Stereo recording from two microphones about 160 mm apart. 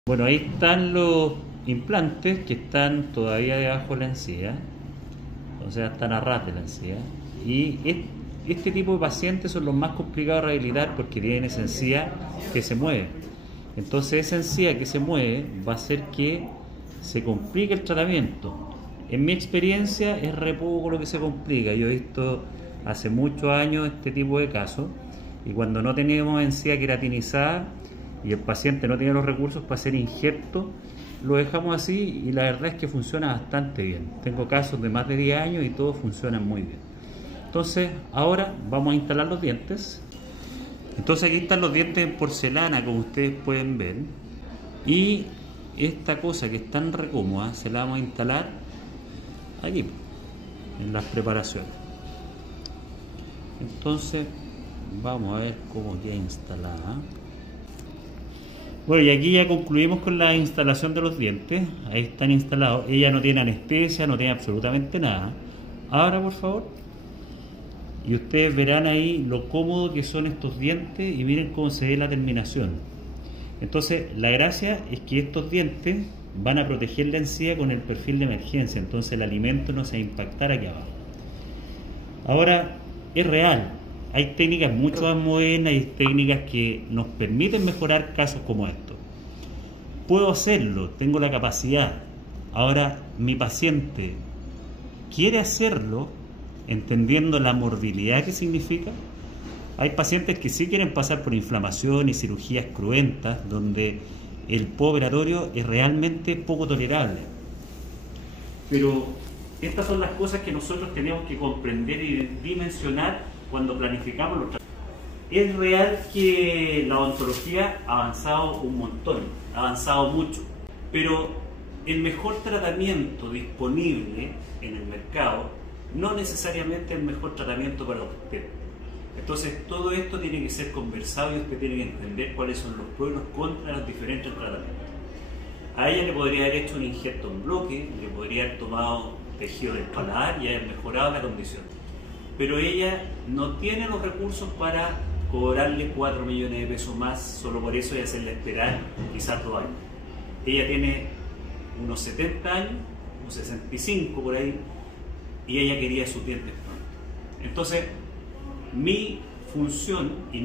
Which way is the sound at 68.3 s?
40° right (ahead or behind).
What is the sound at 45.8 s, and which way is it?
A man's voice, 30° right (ahead or behind).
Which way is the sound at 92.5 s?
40° right (ahead or behind).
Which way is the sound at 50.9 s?
30° right (ahead or behind).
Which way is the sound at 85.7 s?
40° right (ahead or behind).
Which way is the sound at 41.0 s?
25° right (ahead or behind).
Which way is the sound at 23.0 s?
20° right (ahead or behind).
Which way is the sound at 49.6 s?
35° right (ahead or behind).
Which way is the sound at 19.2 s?
35° right (ahead or behind).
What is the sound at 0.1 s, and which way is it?
Speech, 25° right (ahead or behind).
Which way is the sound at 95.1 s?
45° right (ahead or behind).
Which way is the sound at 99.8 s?
45° right (ahead or behind).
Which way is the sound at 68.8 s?
40° right (ahead or behind).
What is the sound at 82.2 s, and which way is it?
A man's voice, 55° right (ahead or behind).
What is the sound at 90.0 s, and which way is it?
A man's voice, 50° right (ahead or behind).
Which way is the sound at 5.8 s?
30° right (ahead or behind).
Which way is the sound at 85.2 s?
60° right (ahead or behind).